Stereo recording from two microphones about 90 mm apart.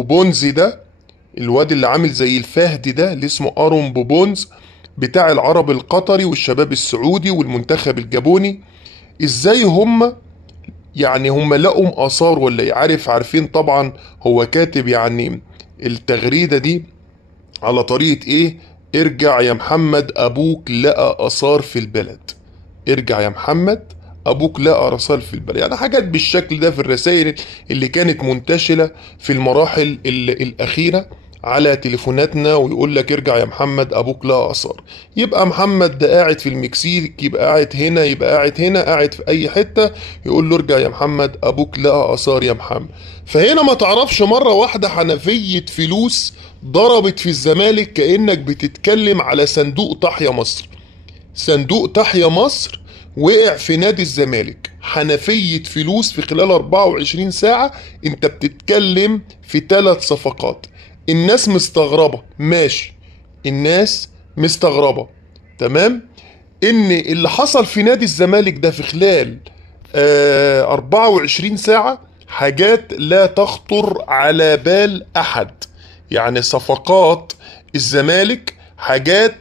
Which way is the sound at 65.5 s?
30° left (ahead or behind).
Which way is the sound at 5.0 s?
35° left (ahead or behind).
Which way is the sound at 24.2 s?
40° left (ahead or behind).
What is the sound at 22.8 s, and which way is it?
Speech, 50° left (ahead or behind).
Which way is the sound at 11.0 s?
45° left (ahead or behind).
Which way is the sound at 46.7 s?
60° left (ahead or behind).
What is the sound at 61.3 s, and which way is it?
Speech, 25° left (ahead or behind).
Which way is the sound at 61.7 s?
45° left (ahead or behind).